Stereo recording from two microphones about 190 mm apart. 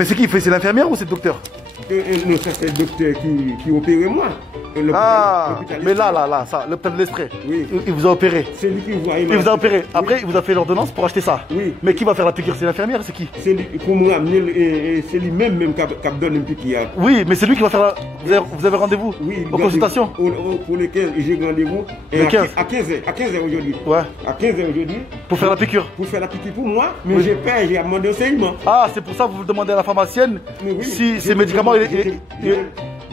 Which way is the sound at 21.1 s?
65° right (ahead or behind).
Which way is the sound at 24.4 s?
55° right (ahead or behind).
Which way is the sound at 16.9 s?
30° right (ahead or behind).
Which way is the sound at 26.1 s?
60° right (ahead or behind).